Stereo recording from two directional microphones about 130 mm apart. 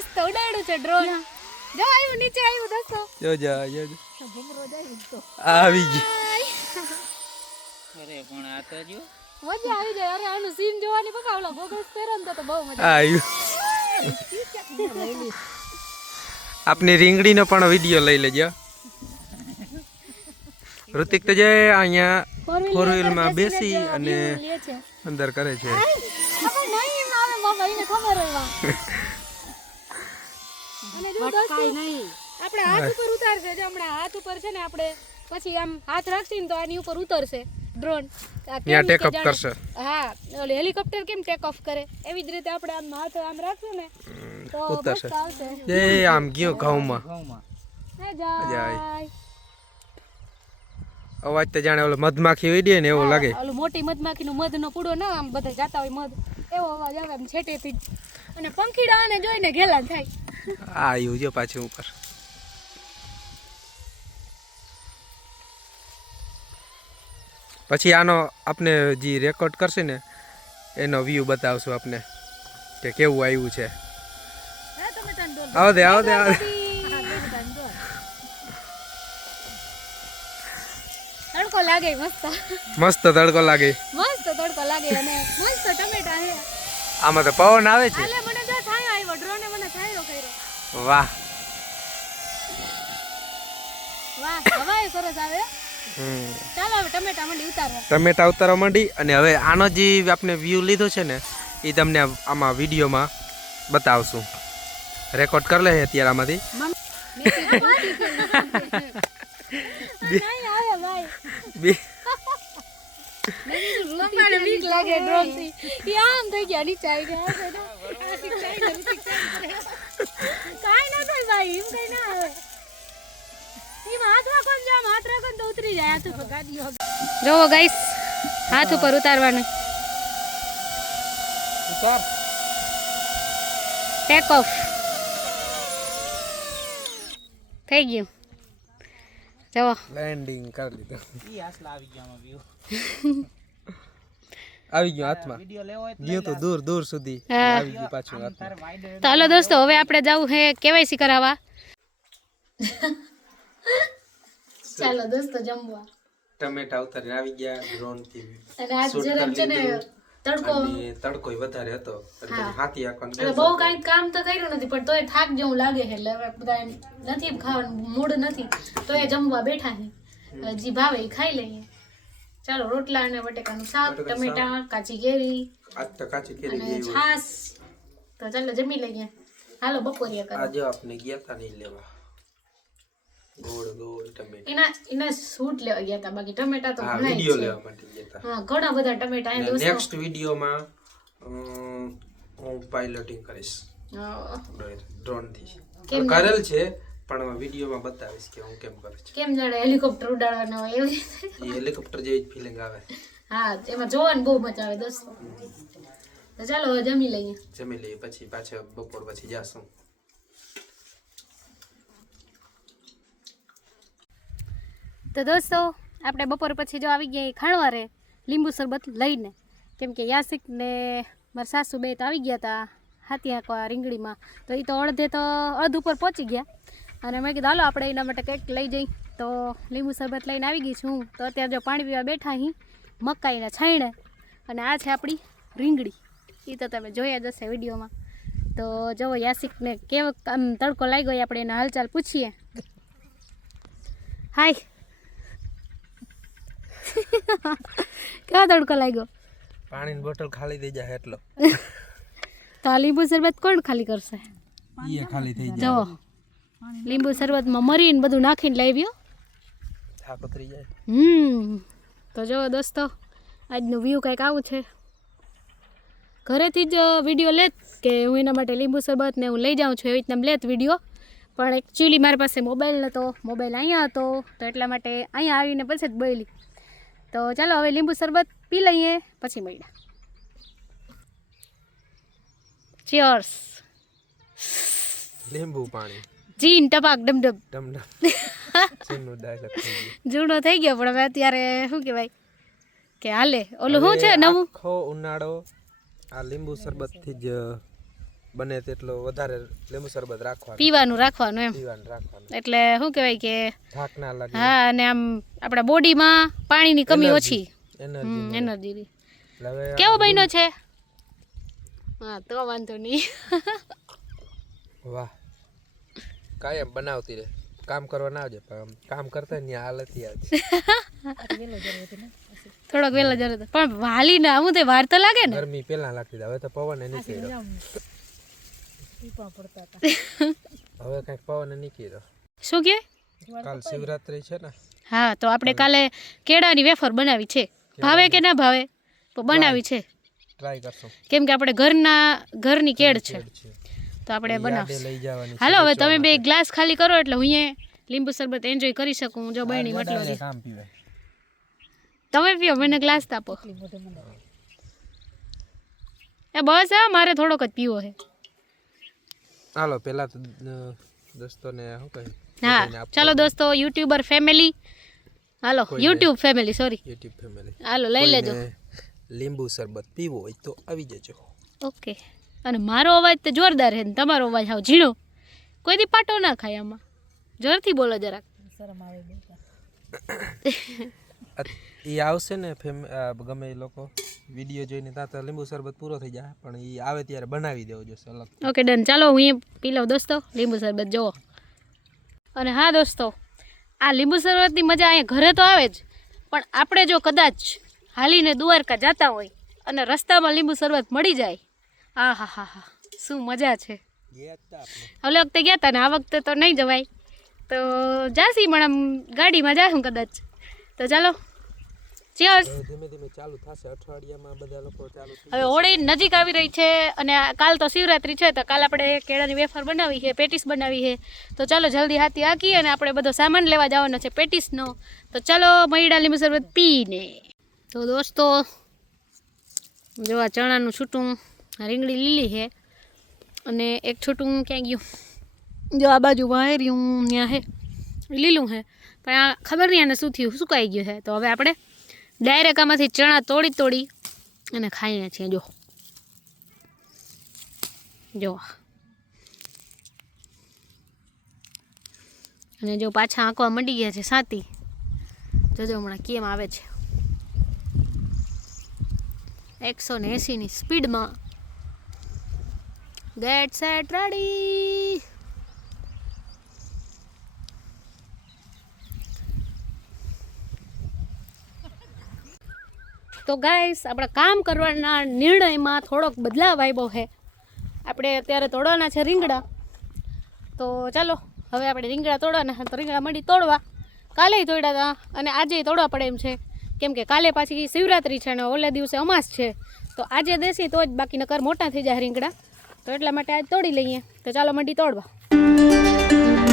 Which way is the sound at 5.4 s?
10° left (ahead or behind).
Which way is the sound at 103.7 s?
15° right (ahead or behind).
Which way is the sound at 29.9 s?
20° right (ahead or behind).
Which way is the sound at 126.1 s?
35° right (ahead or behind).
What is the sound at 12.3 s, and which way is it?
Speech, 10° right (ahead or behind).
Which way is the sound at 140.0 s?
15° left (ahead or behind).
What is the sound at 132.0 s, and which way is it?
Siren, 10° left (ahead or behind).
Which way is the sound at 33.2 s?
35° left (ahead or behind).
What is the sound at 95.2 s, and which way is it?
Speech, centre (ahead or behind).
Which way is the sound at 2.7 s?
Centre (ahead or behind).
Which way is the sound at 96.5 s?
Centre (ahead or behind).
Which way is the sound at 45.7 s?
10° right (ahead or behind).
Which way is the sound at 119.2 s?
10° right (ahead or behind).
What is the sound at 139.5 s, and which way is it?
Speech, centre (ahead or behind).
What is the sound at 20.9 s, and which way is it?
Speech, 5° right (ahead or behind).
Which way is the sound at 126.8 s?
5° left (ahead or behind).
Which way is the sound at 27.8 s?
20° right (ahead or behind).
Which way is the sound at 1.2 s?
15° left (ahead or behind).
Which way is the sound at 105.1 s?
5° right (ahead or behind).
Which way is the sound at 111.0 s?
10° right (ahead or behind).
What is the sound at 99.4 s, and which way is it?
Speech, 15° right (ahead or behind).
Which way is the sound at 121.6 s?
60° right (ahead or behind).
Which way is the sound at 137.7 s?
5° right (ahead or behind).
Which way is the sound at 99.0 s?
Centre (ahead or behind).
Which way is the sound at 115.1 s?
5° right (ahead or behind).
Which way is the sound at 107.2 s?
5° right (ahead or behind).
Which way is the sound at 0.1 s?
10° right (ahead or behind).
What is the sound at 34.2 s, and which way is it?
Speech, centre (ahead or behind).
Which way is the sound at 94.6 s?
Centre (ahead or behind).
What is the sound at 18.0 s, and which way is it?
Speech, centre (ahead or behind).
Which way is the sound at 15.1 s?
Centre (ahead or behind).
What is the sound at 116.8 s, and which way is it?
Speech, 90° right.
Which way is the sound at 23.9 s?
10° right (ahead or behind).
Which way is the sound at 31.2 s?
40° left (ahead or behind).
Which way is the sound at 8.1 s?
55° right (ahead or behind).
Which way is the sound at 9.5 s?
30° right (ahead or behind).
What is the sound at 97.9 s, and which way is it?
Speech, 25° right (ahead or behind).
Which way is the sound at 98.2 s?
10° right (ahead or behind).